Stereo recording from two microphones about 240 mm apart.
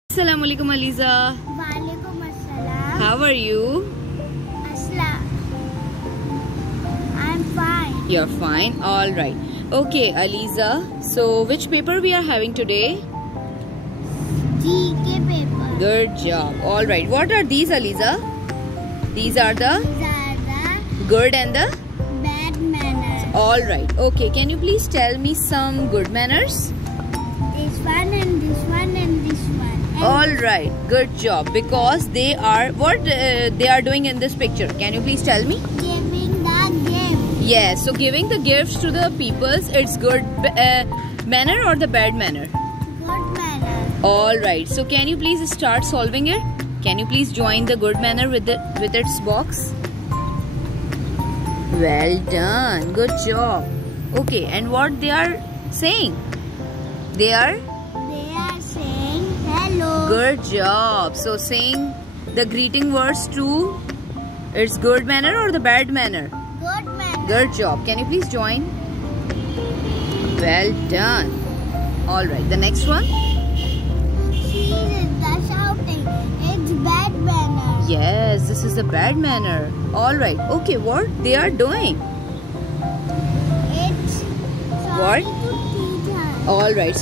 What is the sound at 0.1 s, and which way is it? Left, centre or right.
A woman's voice, right.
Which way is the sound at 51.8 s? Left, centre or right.
Centre.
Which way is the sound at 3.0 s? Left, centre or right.
Right.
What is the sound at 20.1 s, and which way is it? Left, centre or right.
Child singing, right.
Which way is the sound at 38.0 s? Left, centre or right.
Right.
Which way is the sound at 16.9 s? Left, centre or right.
Centre.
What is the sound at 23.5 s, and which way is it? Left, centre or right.
Speech, centre.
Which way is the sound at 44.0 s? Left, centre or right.
Right.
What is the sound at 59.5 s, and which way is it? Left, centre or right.
Speech, centre.